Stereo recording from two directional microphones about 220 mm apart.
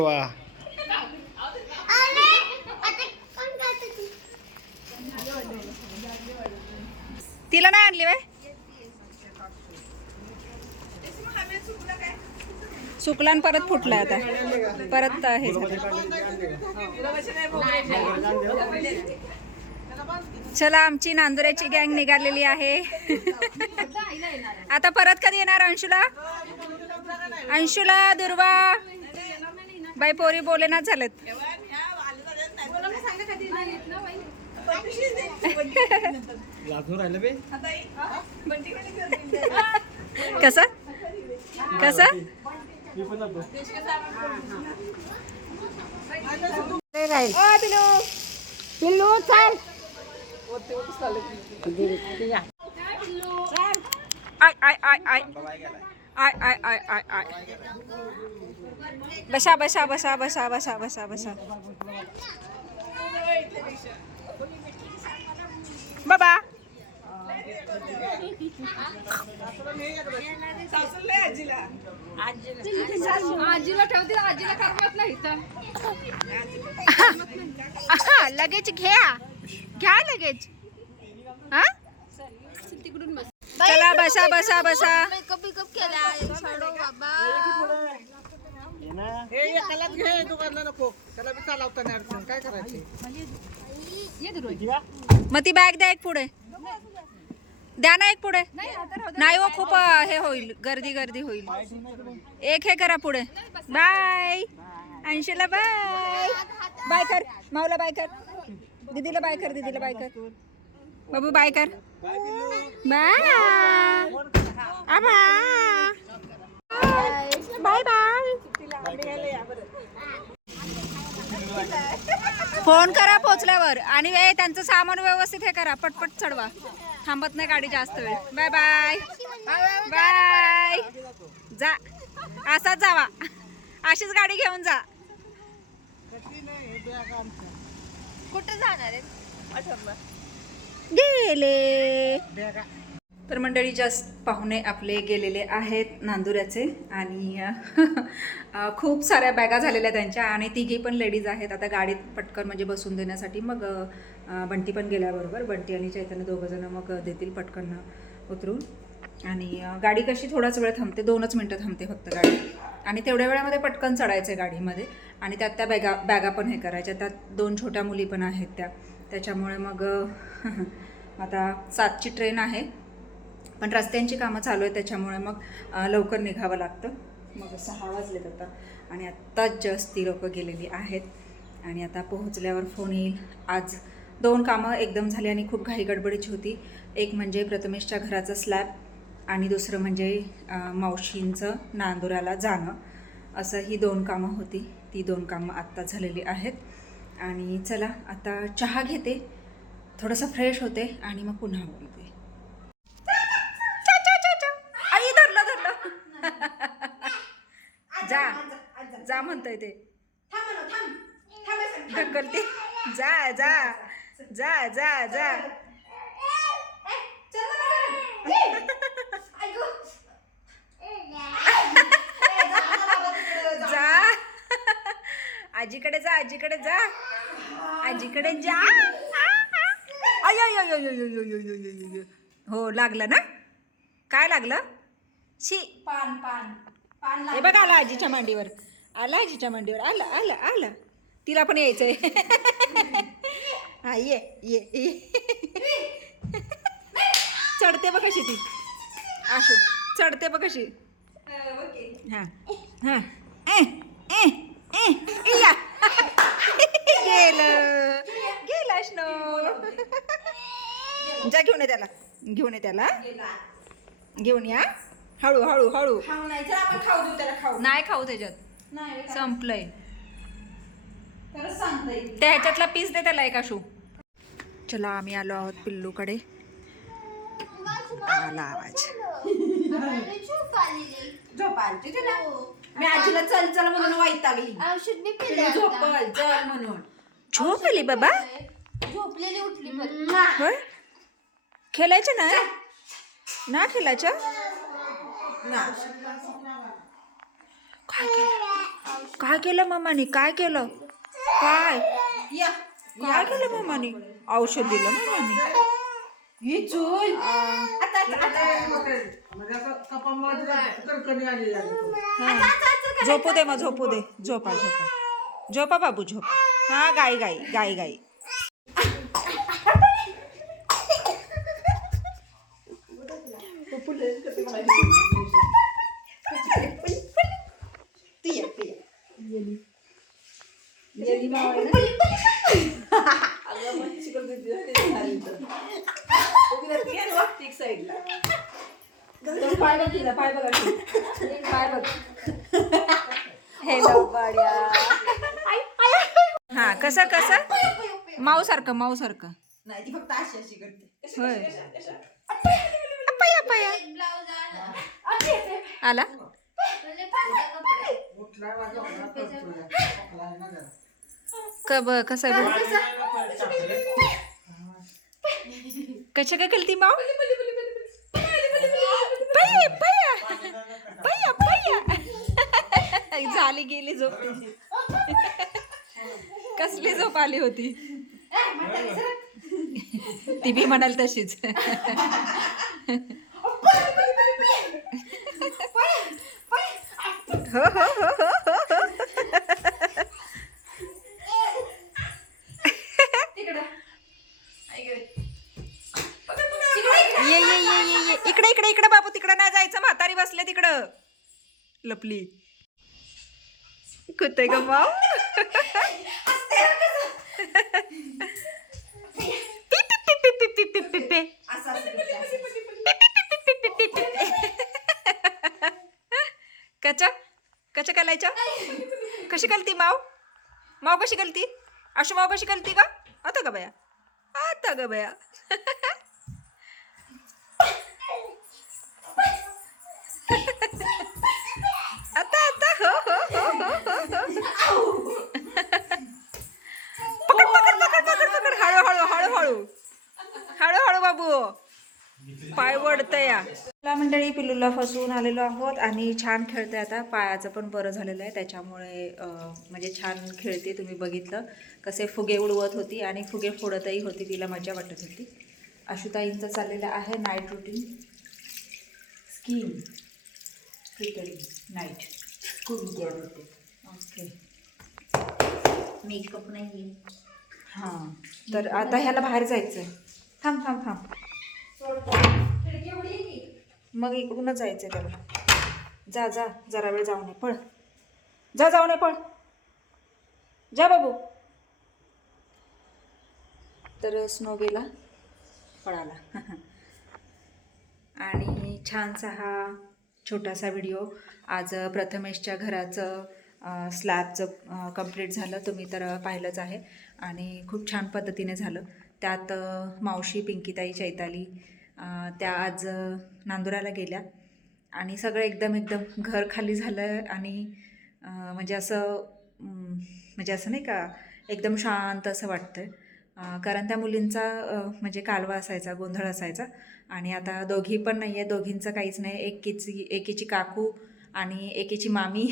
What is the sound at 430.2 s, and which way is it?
Music, 10° right (ahead or behind).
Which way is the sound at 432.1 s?
15° right (ahead or behind).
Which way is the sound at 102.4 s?
5° right (ahead or behind).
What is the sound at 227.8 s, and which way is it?
A woman's voice, 10° right (ahead or behind).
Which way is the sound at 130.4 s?
5° right (ahead or behind).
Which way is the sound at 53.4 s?
20° right (ahead or behind).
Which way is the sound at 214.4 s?
10° right (ahead or behind).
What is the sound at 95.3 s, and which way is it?
Speech, 5° right (ahead or behind).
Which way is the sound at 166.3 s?
5° right (ahead or behind).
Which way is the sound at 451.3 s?
5° left (ahead or behind).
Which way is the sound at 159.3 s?
5° right (ahead or behind).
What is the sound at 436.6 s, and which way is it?
Music, 10° right (ahead or behind).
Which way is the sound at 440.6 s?
15° right (ahead or behind).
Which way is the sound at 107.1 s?
15° right (ahead or behind).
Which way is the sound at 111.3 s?
40° right (ahead or behind).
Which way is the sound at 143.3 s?
5° right (ahead or behind).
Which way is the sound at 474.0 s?
Centre (ahead or behind).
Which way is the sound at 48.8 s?
25° right (ahead or behind).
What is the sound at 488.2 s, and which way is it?
A woman's voice, 15° right (ahead or behind).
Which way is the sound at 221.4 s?
10° right (ahead or behind).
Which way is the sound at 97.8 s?
Centre (ahead or behind).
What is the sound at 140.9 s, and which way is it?
Speech, 10° right (ahead or behind).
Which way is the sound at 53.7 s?
10° right (ahead or behind).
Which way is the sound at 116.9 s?
10° left (ahead or behind).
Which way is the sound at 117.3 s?
5° right (ahead or behind).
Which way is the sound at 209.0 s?
10° right (ahead or behind).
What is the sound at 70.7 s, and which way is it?
Speech, 35° right (ahead or behind).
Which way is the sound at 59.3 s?
5° right (ahead or behind).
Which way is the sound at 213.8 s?
10° right (ahead or behind).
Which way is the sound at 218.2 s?
15° right (ahead or behind).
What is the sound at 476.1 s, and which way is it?
A woman's voice, 5° right (ahead or behind).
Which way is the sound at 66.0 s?
5° right (ahead or behind).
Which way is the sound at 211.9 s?
10° right (ahead or behind).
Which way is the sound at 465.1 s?
10° right (ahead or behind).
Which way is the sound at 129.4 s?
35° left (ahead or behind).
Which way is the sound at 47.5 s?
40° left (ahead or behind).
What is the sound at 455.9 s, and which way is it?
A woman's voice, 15° left (ahead or behind).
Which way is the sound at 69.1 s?
20° right (ahead or behind).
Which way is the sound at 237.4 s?
25° right (ahead or behind).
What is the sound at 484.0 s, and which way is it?
A woman's voice, 25° left (ahead or behind).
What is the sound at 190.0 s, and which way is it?
A woman's voice, 10° right (ahead or behind).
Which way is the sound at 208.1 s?
10° right (ahead or behind).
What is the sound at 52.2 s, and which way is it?
Speech, 50° left (ahead or behind).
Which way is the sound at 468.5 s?
Centre (ahead or behind).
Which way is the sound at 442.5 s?
10° right (ahead or behind).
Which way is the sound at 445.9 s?
10° right (ahead or behind).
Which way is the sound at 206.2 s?
10° right (ahead or behind).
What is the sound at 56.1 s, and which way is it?
A woman's voice, 10° right (ahead or behind).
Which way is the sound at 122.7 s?
10° left (ahead or behind).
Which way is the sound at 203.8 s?
5° right (ahead or behind).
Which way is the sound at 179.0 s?
5° right (ahead or behind).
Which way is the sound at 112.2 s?
15° right (ahead or behind).